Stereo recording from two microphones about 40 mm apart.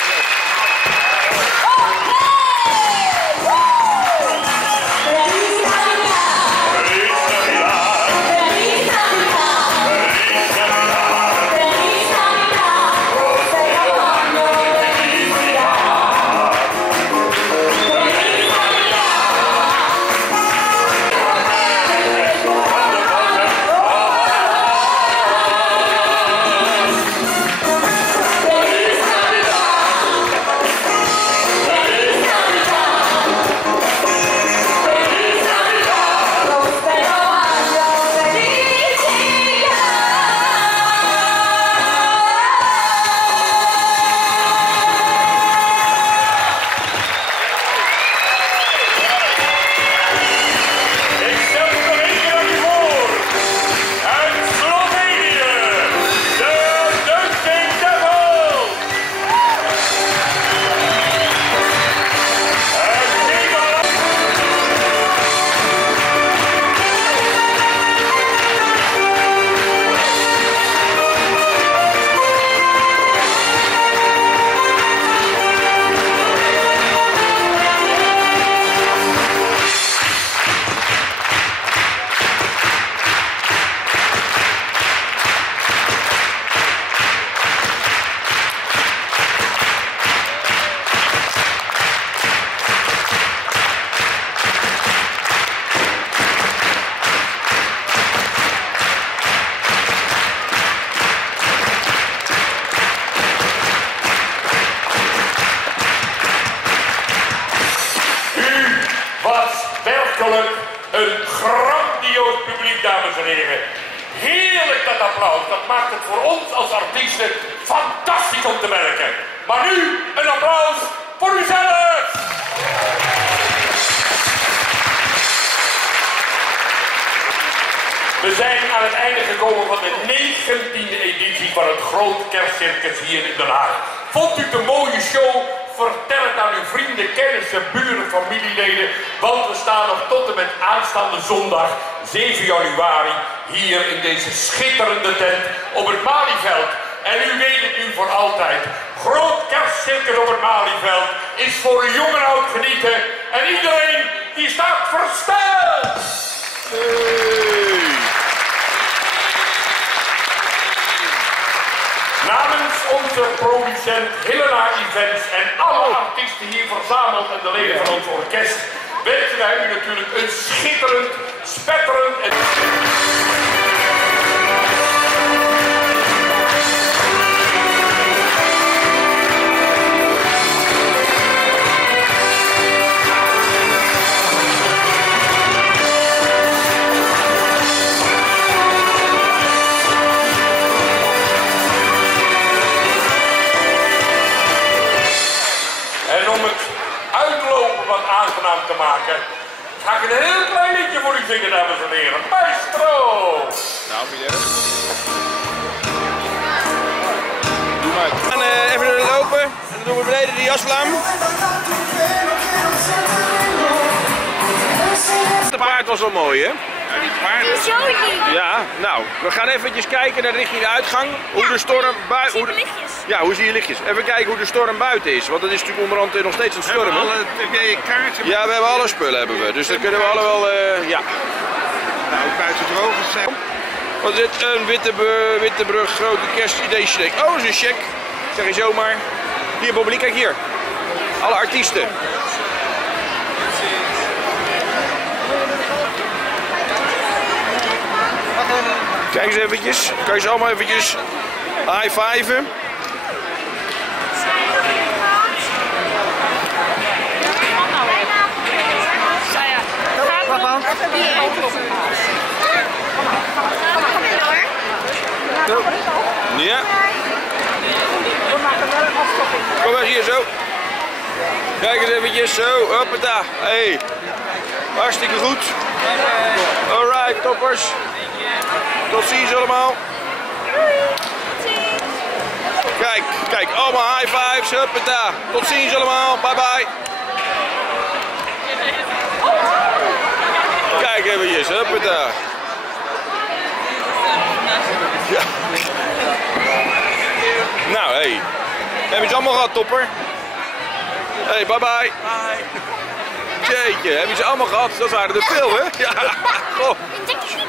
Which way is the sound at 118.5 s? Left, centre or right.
Left.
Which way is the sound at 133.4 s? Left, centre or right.
Centre.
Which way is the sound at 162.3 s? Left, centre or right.
Centre.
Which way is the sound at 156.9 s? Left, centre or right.
Centre.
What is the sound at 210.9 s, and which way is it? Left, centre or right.
Speech, centre.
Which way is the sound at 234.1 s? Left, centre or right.
Centre.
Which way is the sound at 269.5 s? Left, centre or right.
Centre.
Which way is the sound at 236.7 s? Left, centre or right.
Centre.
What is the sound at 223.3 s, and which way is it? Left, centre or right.
Speech, right.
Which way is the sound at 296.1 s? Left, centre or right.
Centre.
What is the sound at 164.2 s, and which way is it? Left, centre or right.
A man's voice, centre.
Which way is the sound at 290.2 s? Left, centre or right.
Centre.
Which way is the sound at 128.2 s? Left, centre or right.
Left.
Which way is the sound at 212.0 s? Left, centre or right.
Left.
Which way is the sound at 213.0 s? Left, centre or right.
Left.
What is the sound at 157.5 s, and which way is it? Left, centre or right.
Speech, centre.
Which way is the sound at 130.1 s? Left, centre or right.
Left.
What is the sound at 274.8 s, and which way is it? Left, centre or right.
Speech, centre.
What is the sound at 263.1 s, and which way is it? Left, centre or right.
Speech, centre.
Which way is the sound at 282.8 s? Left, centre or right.
Centre.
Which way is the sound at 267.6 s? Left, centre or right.
Right.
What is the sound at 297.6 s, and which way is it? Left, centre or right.
Speech, centre.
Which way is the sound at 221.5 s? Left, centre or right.
Centre.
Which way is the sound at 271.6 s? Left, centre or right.
Centre.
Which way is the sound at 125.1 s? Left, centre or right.
Centre.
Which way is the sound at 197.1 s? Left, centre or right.
Left.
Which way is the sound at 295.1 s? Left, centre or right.
Centre.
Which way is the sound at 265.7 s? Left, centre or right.
Centre.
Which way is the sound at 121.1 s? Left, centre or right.
Left.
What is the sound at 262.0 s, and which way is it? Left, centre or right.
Chatter, centre.